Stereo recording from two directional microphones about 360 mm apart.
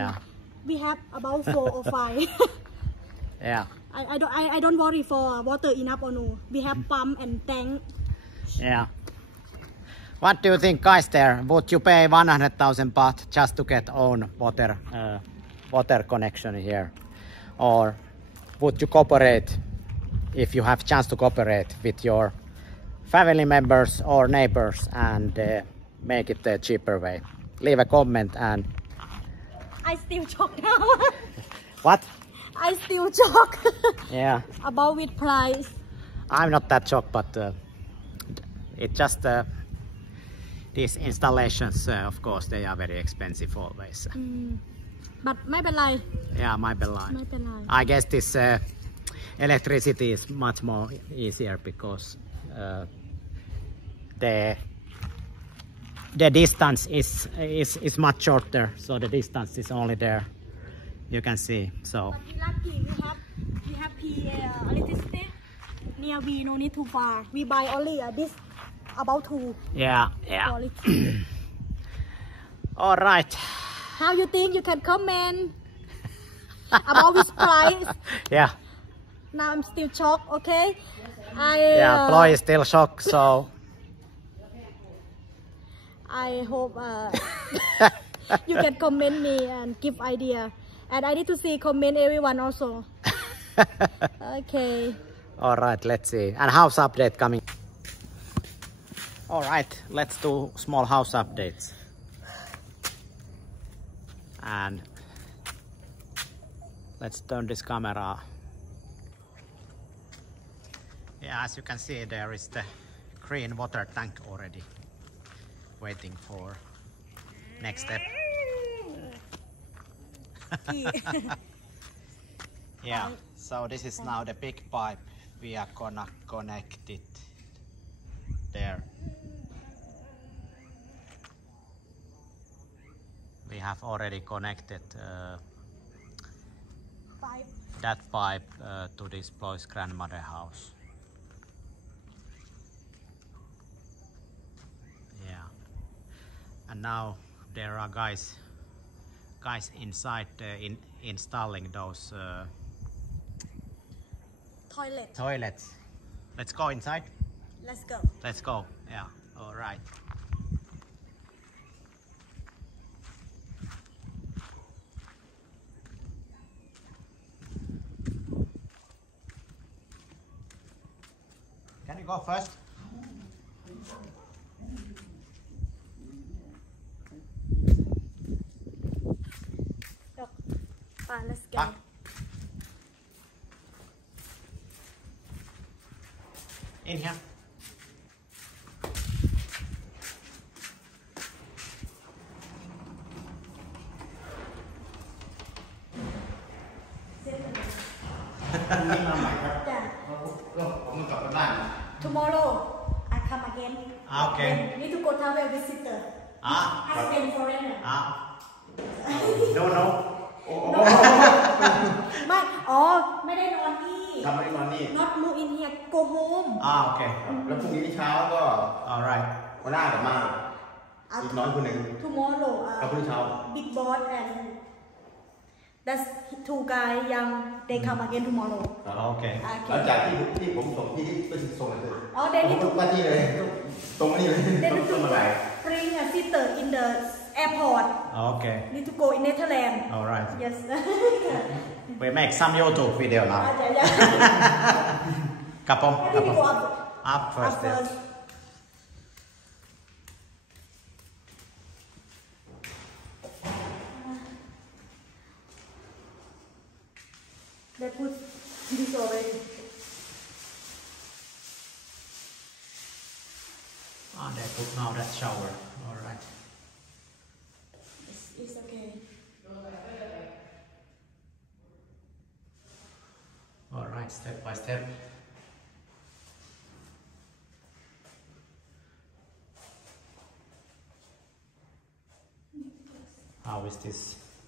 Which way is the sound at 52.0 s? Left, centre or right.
Centre.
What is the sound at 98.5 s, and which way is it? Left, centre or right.
Speech, centre.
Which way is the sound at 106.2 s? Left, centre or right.
Centre.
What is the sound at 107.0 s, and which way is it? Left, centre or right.
Speech, centre.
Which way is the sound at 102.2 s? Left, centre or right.
Centre.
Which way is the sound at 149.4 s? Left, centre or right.
Centre.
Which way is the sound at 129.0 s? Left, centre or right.
Centre.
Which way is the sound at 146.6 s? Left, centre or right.
Centre.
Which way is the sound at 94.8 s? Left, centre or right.
Centre.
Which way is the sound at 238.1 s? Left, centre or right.
Centre.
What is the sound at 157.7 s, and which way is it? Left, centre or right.
A woman's voice, centre.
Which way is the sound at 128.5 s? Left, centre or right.
Centre.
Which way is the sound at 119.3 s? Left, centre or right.
Centre.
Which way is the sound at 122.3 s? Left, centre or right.
Centre.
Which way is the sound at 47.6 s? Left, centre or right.
Centre.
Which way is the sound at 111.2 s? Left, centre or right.
Centre.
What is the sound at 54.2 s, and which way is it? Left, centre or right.
Speech, centre.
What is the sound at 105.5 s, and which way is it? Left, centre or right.
Vehicle, centre.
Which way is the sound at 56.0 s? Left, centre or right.
Centre.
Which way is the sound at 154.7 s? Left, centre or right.
Centre.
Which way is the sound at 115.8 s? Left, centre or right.
Centre.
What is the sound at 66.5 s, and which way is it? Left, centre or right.
Speech, left.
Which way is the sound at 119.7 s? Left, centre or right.
Centre.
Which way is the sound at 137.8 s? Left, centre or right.
Centre.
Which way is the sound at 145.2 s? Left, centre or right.
Centre.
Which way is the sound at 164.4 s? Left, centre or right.
Centre.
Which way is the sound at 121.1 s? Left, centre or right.
Centre.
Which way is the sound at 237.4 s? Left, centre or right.
Centre.